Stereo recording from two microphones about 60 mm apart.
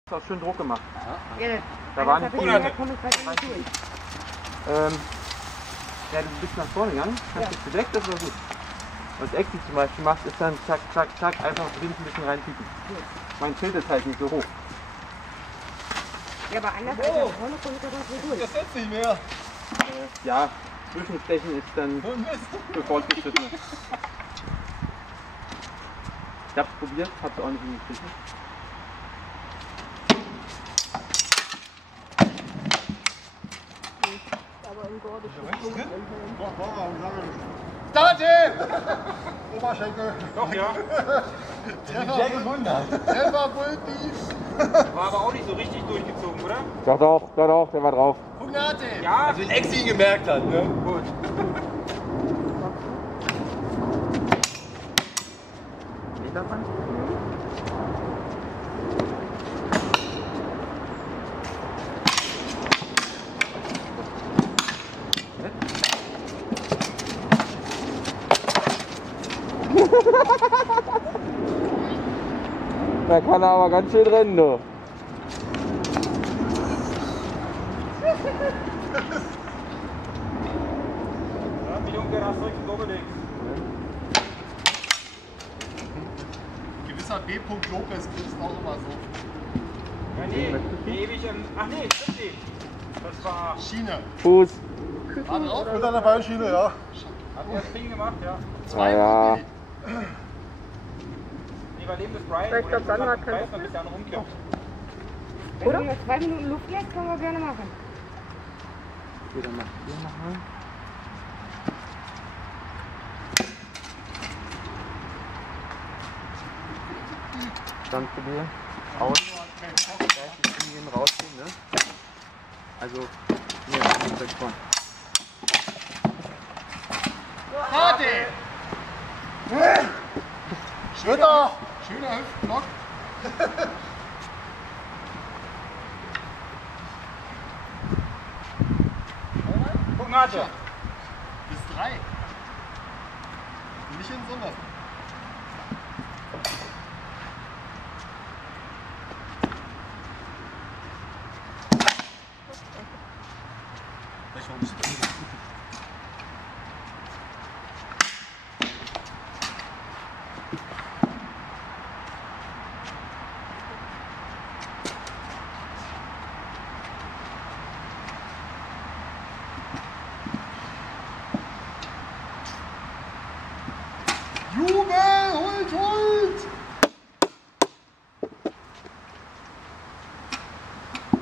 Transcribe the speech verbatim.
Das hat schön Druck gemacht. Ja. Da waren die. Ähm, ja, du bist nach vorne gegangen, hast dich bedeckt, das war gut. Was Exi zum Beispiel macht, ist dann zack, zack, zack, einfach Wind ein bisschen reinpiepen. Mein Schild ist halt nicht so hoch. Ja, aber anders als nach vorne kommt er das so durch. Das setzt nicht mehr. Äh, ja, Zwischenstechen ist dann bevorzugt. Ich hab's probiert, hab's auch nicht hingekriegt. Aber im Gordischen Starte! Oberschenkel! Doch, ja. Treffer, gewundert. Treffer, Bultis. War aber auch nicht so richtig durchgezogen, oder? Doch, doch, doch, doch, der war drauf. Pugnate! Ja, also den Exi gemerkt hat, ne? Gut. Metermann? Da kann er aber ganz schön rennen, du. Ja, die Junge, hast du Dominik. Gewisser B. Lopez ist auch immer so. Ja, nee, ewig im. Ach nee, stimmt nicht. Das war Schiene. Fuß. War drauf? Mit einer Beinschiene, ja. Hat er das Ding gemacht, ja. Zwei, ja. Überleben des Brian, ich glaube, Sandra kann das bis dann rumkippt. Wenn du noch zwei Minuten Luft lässt, können wir gerne machen. Wieder mal hier nochmal. Stand für dir. Aus. Ich kann rausziehen, ne? Also, hier, sechs vorne. Party! Schöner! Schöner Hüftblock. Guck mal, bis drei. Nicht in Summe. Ich war nicht drin. Jubel, holt, holt!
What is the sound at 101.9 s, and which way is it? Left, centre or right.
Speech, right.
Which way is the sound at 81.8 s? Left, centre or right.
Right.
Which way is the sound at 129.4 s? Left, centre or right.
Centre.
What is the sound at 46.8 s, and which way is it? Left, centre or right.
Speech, left.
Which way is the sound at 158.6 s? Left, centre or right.
Centre.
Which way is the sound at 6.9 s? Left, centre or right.
Centre.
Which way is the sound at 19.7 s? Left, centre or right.
Centre.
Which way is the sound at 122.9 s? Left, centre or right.
Centre.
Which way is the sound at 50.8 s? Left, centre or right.
Right.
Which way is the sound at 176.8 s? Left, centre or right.
Left.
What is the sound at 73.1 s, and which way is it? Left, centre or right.
Speech, left.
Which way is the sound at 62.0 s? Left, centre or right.
Centre.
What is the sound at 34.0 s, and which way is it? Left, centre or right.
Chop, centre.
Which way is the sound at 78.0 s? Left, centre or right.
Right.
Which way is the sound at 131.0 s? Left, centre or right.
Centre.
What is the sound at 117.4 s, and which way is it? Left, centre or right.
Bird, left.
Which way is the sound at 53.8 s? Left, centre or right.
Centre.